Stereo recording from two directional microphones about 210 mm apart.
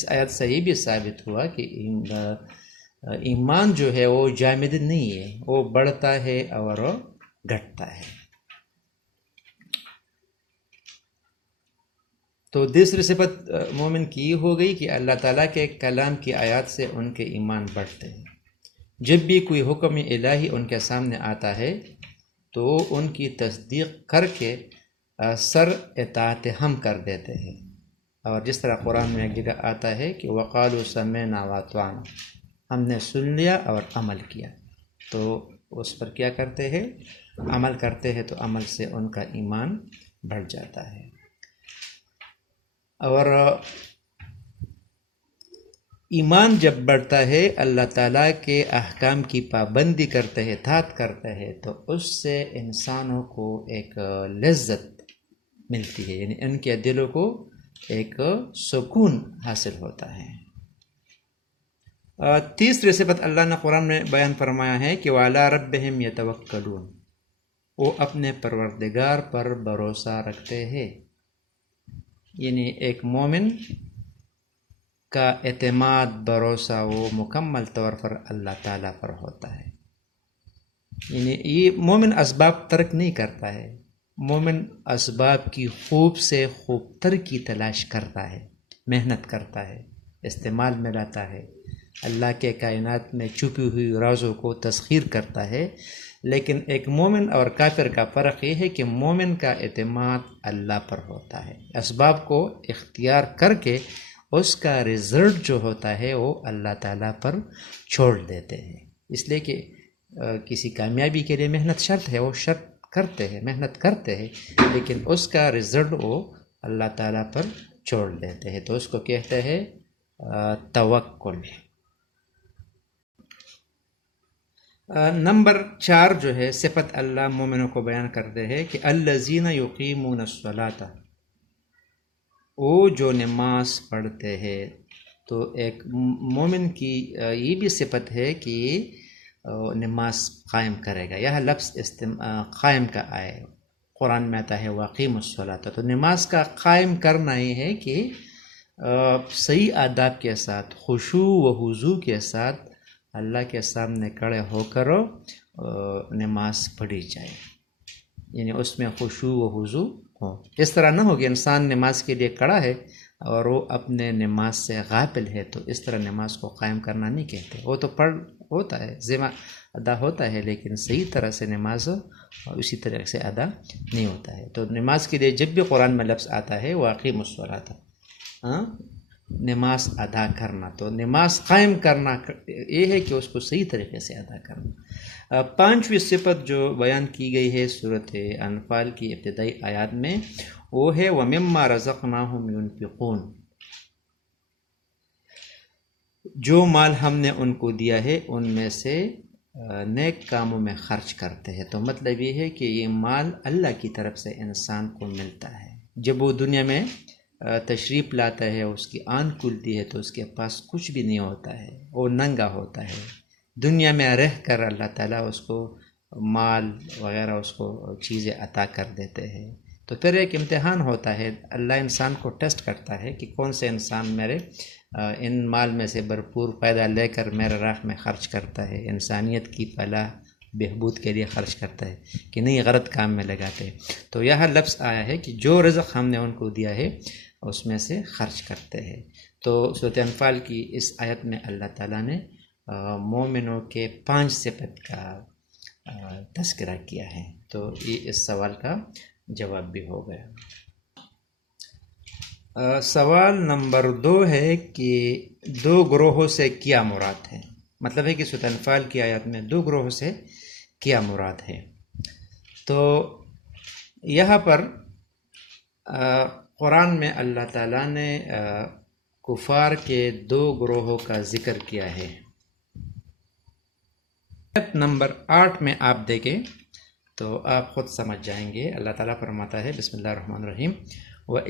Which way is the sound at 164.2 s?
45° left (ahead or behind).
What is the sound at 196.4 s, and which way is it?
Speech, 45° left (ahead or behind).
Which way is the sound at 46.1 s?
45° left (ahead or behind).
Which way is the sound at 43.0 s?
45° left (ahead or behind).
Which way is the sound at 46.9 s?
45° left (ahead or behind).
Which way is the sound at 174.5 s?
45° left (ahead or behind).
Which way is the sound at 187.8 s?
45° left (ahead or behind).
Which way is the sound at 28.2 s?
45° left (ahead or behind).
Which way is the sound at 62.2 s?
45° left (ahead or behind).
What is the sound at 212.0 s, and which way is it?
Speech, 50° left (ahead or behind).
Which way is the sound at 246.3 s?
45° left (ahead or behind).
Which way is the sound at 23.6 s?
45° left (ahead or behind).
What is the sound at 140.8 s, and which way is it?
Speech, 45° left (ahead or behind).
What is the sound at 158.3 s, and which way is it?
Speech, 50° left (ahead or behind).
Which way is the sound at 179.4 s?
50° left (ahead or behind).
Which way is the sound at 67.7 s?
45° left (ahead or behind).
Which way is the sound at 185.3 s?
50° left (ahead or behind).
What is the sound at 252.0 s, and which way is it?
Speech, 40° left (ahead or behind).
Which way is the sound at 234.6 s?
50° left (ahead or behind).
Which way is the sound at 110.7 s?
45° left (ahead or behind).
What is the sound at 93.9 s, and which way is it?
Speech, 45° left (ahead or behind).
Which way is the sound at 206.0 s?
45° left (ahead or behind).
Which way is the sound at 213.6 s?
45° left (ahead or behind).